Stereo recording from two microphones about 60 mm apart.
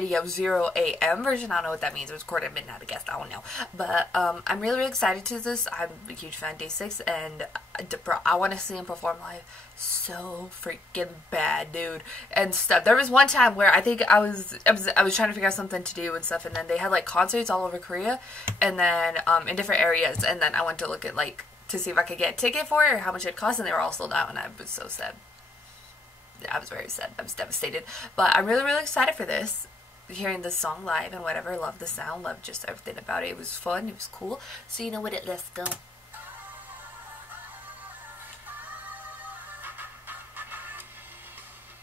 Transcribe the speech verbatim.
of zero A M version. I don't know what that means. It was recorded at midnight, I guess. I don't know. But um, I'm really, really excited to this. I'm a huge fan of Day six, and I want to see him perform live so freaking bad, dude, and stuff. There was one time where I think I was, I was I was trying to figure out something to do and stuff, and then they had like concerts all over Korea, and then um, in different areas, and then I went to look at like to see if I could get a ticket for it or how much it cost, and they were all sold out, and I was so sad. I was very sad. I was devastated. But I'm really, really excited for this. Hearing this song live and whatever. Love the sound. Love just everything about it. It was fun. It was cool. So you know what? It. Let's go.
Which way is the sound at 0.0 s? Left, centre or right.
Centre.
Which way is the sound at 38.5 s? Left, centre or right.
Right.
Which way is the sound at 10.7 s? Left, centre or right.
Centre.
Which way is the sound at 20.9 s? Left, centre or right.
Centre.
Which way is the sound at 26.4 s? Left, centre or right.
Centre.